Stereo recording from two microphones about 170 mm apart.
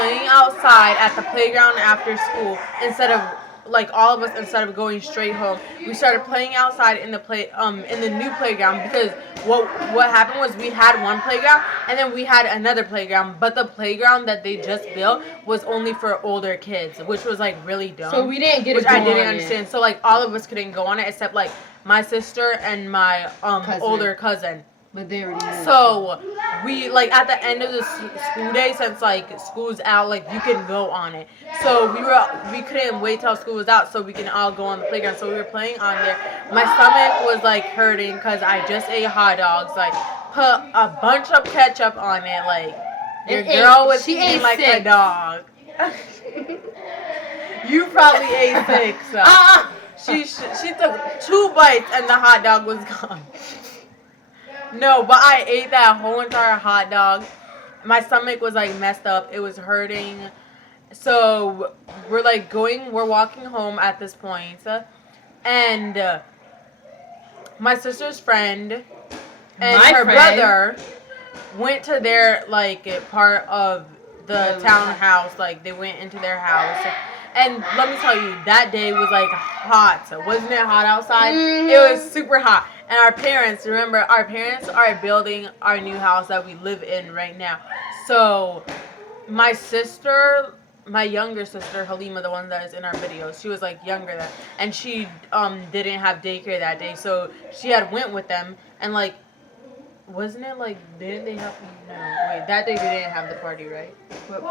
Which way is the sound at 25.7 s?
10° left (ahead or behind).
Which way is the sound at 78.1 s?
5° left (ahead or behind).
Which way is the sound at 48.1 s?
55° left (ahead or behind).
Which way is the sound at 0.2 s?
10° left (ahead or behind).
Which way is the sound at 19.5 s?
5° left (ahead or behind).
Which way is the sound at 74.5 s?
30° left (ahead or behind).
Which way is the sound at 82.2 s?
5° left (ahead or behind).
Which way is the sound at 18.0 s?
25° left (ahead or behind).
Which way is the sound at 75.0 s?
10° left (ahead or behind).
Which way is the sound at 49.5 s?
25° left (ahead or behind).